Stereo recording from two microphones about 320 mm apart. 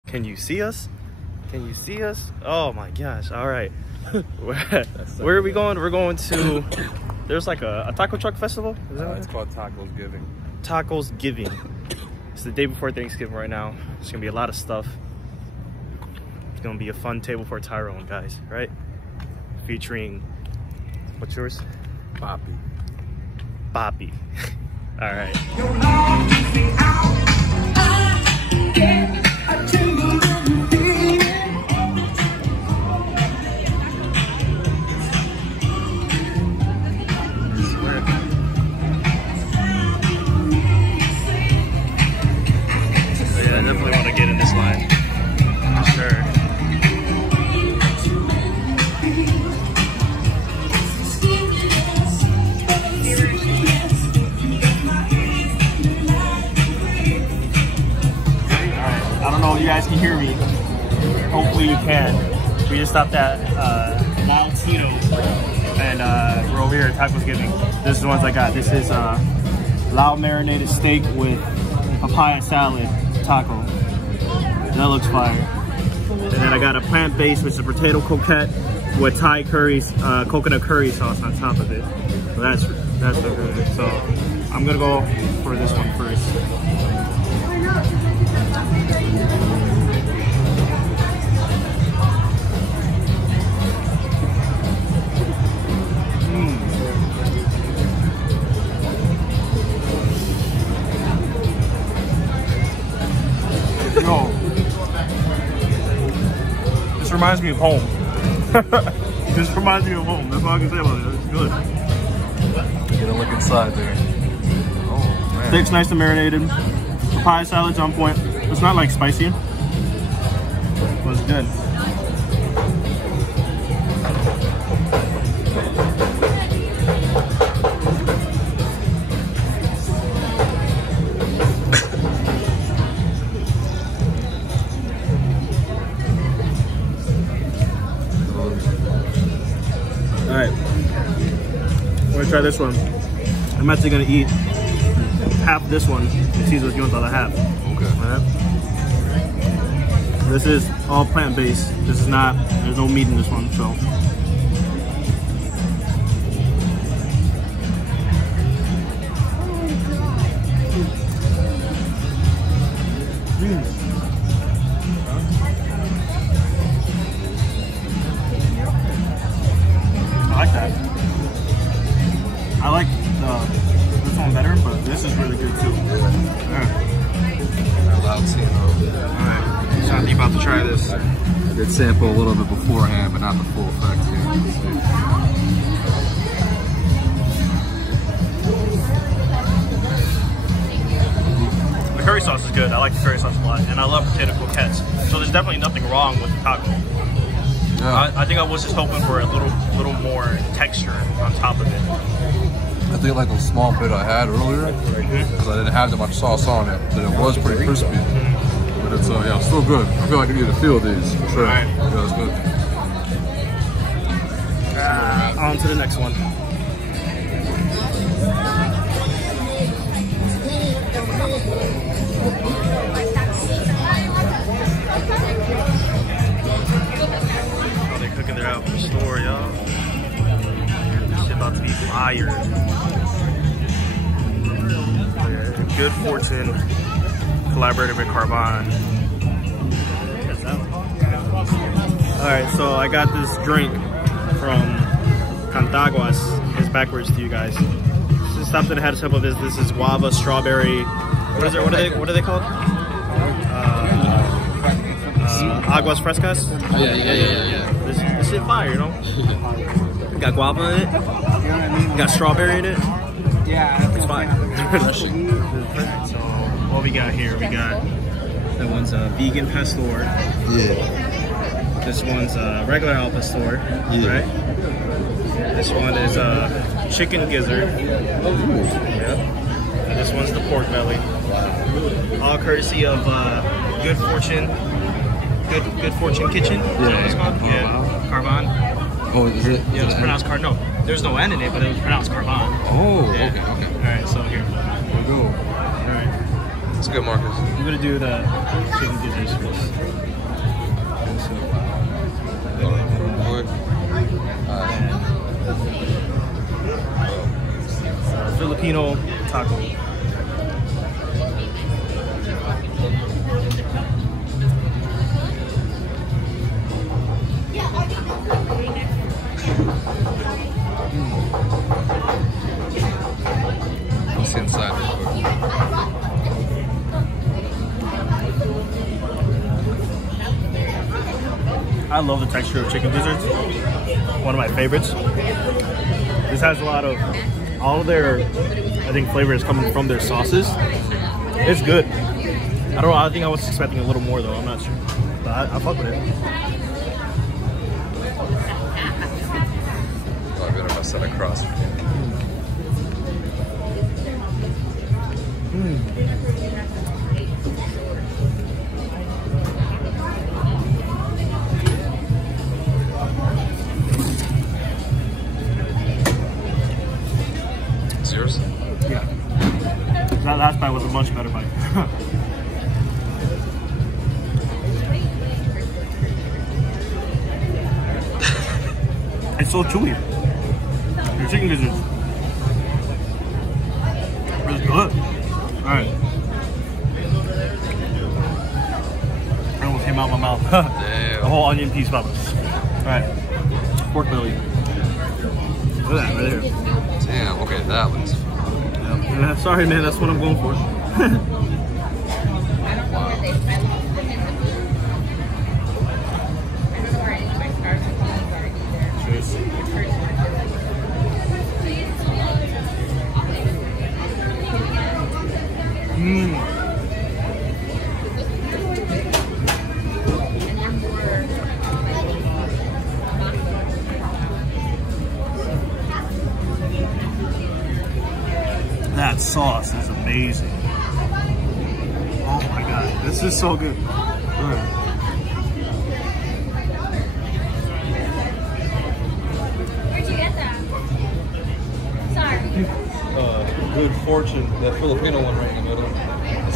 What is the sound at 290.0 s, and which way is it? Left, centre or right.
Speech, centre.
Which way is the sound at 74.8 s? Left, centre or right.
Centre.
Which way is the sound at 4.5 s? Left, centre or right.
Centre.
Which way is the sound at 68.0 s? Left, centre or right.
Centre.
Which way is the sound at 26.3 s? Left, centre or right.
Centre.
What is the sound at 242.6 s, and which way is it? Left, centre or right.
A man's voice, centre.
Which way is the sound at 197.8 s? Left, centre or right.
Centre.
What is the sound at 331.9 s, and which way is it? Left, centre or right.
Speech, centre.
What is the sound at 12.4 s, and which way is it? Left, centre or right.
Speech, centre.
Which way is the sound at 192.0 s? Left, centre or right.
Centre.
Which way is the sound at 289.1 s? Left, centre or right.
Left.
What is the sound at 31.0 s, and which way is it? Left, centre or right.
Music, left.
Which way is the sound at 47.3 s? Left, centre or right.
Centre.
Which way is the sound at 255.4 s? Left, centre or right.
Centre.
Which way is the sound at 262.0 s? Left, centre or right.
Centre.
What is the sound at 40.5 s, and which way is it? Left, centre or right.
Music, left.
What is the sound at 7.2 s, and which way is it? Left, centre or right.
Speech, centre.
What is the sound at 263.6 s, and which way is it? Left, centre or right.
Speech, right.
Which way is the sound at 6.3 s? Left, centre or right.
Centre.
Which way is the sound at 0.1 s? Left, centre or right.
Centre.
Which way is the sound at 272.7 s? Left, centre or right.
Centre.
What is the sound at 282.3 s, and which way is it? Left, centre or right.
Speech, centre.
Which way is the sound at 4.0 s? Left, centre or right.
Right.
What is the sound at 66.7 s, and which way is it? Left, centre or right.
Music, centre.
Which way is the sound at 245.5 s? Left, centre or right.
Centre.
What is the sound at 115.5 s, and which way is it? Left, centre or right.
Speech, centre.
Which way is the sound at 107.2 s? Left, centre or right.
Centre.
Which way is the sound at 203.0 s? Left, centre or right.
Centre.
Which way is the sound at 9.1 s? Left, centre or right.
Centre.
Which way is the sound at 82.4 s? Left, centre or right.
Centre.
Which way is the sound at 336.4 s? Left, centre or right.
Centre.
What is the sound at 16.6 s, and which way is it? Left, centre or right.
Speech, centre.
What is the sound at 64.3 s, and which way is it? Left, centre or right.
Music, right.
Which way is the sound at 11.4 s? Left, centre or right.
Right.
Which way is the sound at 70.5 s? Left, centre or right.
Centre.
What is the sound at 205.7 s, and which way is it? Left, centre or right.
Speech, centre.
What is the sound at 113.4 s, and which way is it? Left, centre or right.
Speech, centre.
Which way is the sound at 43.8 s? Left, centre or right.
Left.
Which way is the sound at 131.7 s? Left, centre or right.
Centre.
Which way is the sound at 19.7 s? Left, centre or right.
Centre.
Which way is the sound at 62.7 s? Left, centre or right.
Centre.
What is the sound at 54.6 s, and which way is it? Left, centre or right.
Music, centre.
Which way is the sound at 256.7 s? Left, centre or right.
Centre.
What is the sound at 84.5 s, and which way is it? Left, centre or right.
Speech, centre.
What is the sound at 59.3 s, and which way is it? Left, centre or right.
Music, centre.